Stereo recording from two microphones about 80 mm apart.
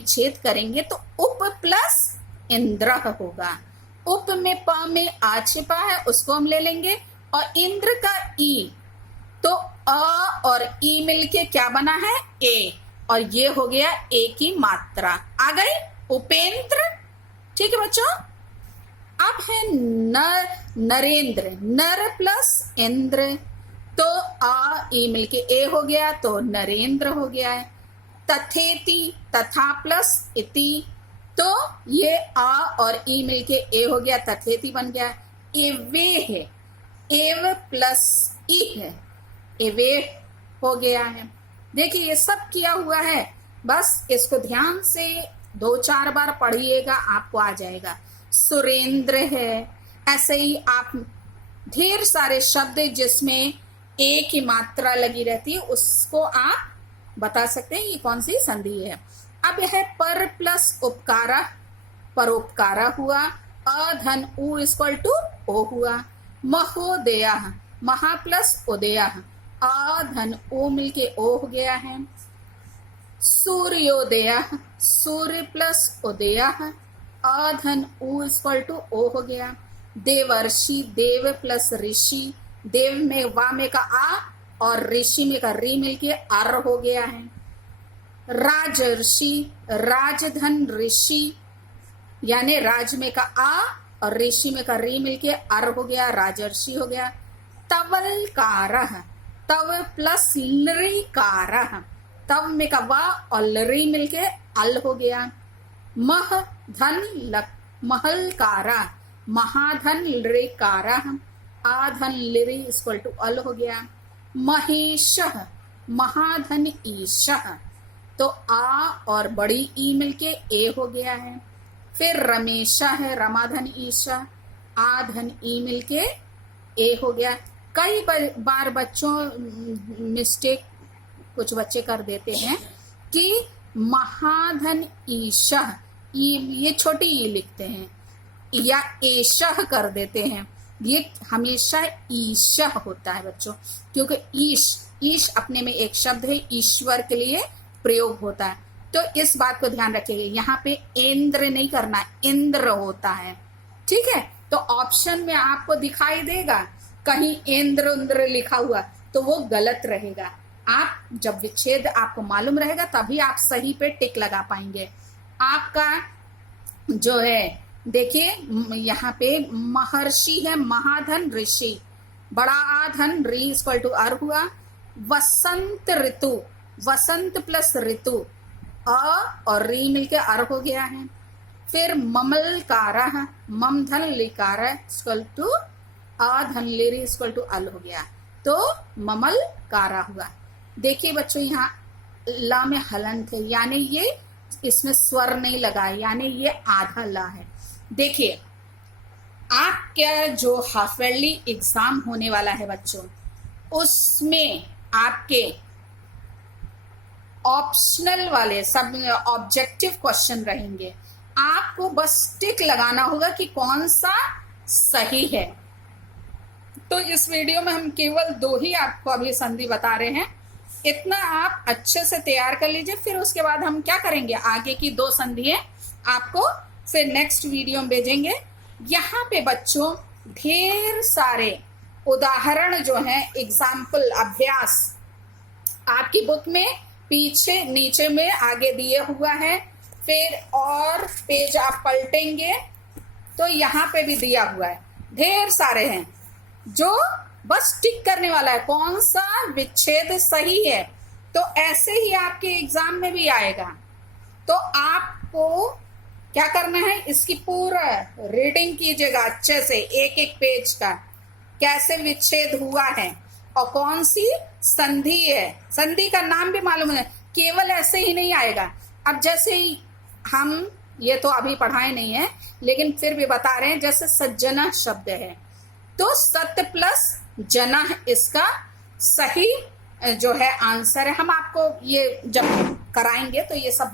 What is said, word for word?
छेद करेंगे तो उप प्लस इंद्र होगा। उप में प में आ छिपा है, उसको हम ले लेंगे, और इंद्र का ई, तो अ और ई मिलके क्या बना है, ए, और ये हो गया ए की मात्रा आ गई, उपेंद्र। ठीक है बच्चों। अब है नर, नरेंद्र, नर प्लस इंद्र, तो आ ई मिलके ए हो गया, तो नरेंद्र हो गया है। तथेति, तथा प्लस इति, तो ये आ और ई मिलके ए हो गया, तथेति बन गया। एवे है, एव प्लस ई है, एवे हो गया है। देखिए ये सब किया हुआ है, बस इसको ध्यान से दो चार बार पढ़िएगा, आपको आ जाएगा। सुरेंद्र है, ऐसे ही आप ढेर सारे शब्द जिसमें ए की मात्रा लगी रहती है उसको आप बता सकते हैं ये कौन सी संधि है। अब है पर प्लस उपकारा, परोपकारा हुआ। अधन उ इक्वल टू ओ हुआ। महोदया, महा प्लस उदया, अधन ओ मिलके ओ हो गया है। सूर्योदय, सूर्य प्लस उदया, अधन उ इक्वल टू ओ हो गया। देवर्षि, देव प्लस ऋषि, देव में वा में का आ और ऋषि में का री मिलके अर हो गया है। राजर्षि, राजधन ऋषि, यानी राज में का आ और ऋषि में का री मिलके अर हो गया, राजर्षि हो गया। तवलकारः, तव प्लस लृकारः, तव में का वा और लरी मिलके अल हो गया। मह धन लक, महलकारा, महाधन लृकारः, आधन लिरी इक्वल टू अल हो गया। महेशः, महाधन ईशः, तो आ और बड़ी ई मिलके ए हो गया है। फिर रमेशा है, रमाधन ईशा, आधन ई मिलके ए हो गया। कई बार बच्चों मिस्टेक कुछ बच्चे कर देते हैं कि महाधन ईशा, ये छोटी ई लिखते हैं या एशह कर देते हैं, ये हमेशा ईशह होता है बच्चों, क्योंकि ईश, ईश अपने में एक शब्द है, ईश्वर के लिए प्रयोग होता है, तो इस बात को ध्यान रखिए। यहाँ पे इंद्र नहीं करना, इंद्र होता है। ठीक है, तो ऑप्शन में आपको दिखाई देगा कहीं इंद्र उन्द्र लिखा हुआ तो वो गलत रहेगा। आप जब विच्छेद आपको मालूम रहेगा तभी आप सही पे टिक लगा पाएंगे। आपका जो है देखिए यहाँ पे महर्षि है, महाधन ऋषि, बड़ा आधन री इक्वल टू अर हुआ। वसंत ऋतु, वसंत प्लस ऋतु, अ और री मिलके अर हो गया है। फिर ममलकारा, मम धन लिकारा इक्वल टू अ धन लिरी इक्वल टू अल हो गया, तो ममलकारा हुआ। देखिए बच्चों यहाँ ला में हलंत है, यानी ये इसमें स्वर नहीं लगा है, यानी ये आधा ला है। देखिए आपका जो हाफ ईयरली एग्जाम होने वाला है बच्चों, उसमें आपके ऑप्शनल वाले सब ऑब्जेक्टिव क्वेश्चन रहेंगे। आपको बस टिक लगाना होगा कि कौन सा सही है। तो इस वीडियो में हम केवल दो ही आपको अभी संधि बता रहे हैं, इतना आप अच्छे से तैयार कर लीजिए। फिर उसके बाद हम क्या करेंगे, आगे की दो संधियां आपको फिर नेक्स्ट वीडियो में भेजेंगे। यहाँ पे बच्चों ढेर सारे उदाहरण जो है, एग्जाम्पल अभ्यास आपकी बुक में पीछे नीचे में आगे दिए हुआ है। फिर और पेज आप पलटेंगे तो यहाँ पे भी दिया हुआ है, ढेर सारे हैं जो बस टिक करने वाला है कौन सा विच्छेद सही है। तो ऐसे ही आपके एग्जाम में भी आएगा। तो आपको क्या करना है, इसकी पूरा रीडिंग कीजिएगा अच्छे से, एक एक पेज का कैसे विच्छेद हुआ है और कौन सी संधि है, संधि का नाम भी मालूम है। केवल ऐसे ही नहीं आएगा। अब जैसे ही हम ये तो अभी पढ़ाए नहीं है लेकिन फिर भी बता रहे हैं, जैसे सज्जना शब्द है तो सत प्लस जना इसका सही जो है आंसर है। हम आपको ये जब कराएंगे तो ये सब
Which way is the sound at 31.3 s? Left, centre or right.
Right.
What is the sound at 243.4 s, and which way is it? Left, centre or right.
A woman's voice, right.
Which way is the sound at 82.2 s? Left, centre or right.
Right.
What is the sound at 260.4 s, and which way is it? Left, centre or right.
A woman's voice, right.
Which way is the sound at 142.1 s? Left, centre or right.
Right.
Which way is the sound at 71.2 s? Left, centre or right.
Right.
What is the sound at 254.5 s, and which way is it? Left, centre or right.
A woman's voice, right.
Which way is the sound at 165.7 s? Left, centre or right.
Right.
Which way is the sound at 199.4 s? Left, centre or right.
Centre.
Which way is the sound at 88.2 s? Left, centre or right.
Right.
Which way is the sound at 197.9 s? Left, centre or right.
Right.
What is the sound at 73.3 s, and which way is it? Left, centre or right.
A woman's voice, right.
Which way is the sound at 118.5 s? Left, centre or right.
Right.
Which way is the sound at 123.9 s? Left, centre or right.
Right.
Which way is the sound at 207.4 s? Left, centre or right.
Right.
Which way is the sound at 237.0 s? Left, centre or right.
Right.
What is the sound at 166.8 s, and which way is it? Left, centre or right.
A woman's voice, right.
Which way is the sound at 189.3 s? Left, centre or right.
Right.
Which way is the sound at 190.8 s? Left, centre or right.
Right.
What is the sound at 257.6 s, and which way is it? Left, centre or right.
A child's voice, right.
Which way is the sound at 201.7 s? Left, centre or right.
Right.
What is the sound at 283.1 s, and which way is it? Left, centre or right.
A woman's voice, right.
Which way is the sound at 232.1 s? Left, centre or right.
Right.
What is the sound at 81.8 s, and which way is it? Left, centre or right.
Speech, right.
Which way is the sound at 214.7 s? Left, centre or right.
Right.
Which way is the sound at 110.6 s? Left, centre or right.
Right.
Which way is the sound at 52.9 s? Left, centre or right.
Right.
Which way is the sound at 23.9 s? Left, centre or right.
Right.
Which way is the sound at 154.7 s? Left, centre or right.
Right.